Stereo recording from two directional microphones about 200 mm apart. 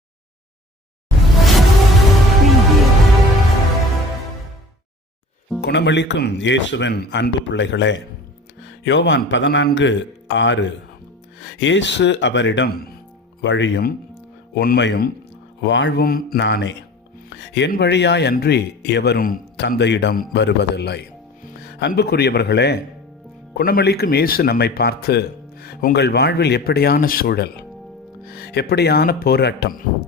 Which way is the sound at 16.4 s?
65° left (ahead or behind).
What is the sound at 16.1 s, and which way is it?
Speech, 50° left (ahead or behind).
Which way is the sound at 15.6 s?
65° left (ahead or behind).